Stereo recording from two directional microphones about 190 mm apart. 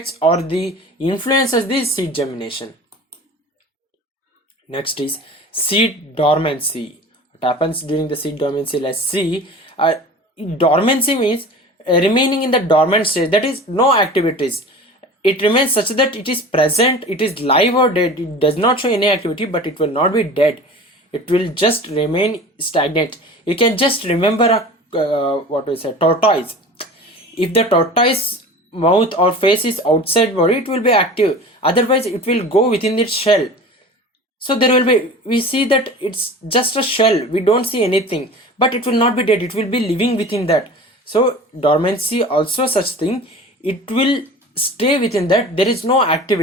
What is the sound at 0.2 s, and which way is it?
Speech, 30° left (ahead or behind).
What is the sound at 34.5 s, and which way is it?
Speech, 25° left (ahead or behind).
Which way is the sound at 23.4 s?
30° left (ahead or behind).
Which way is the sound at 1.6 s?
30° left (ahead or behind).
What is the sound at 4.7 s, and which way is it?
Speech, 25° left (ahead or behind).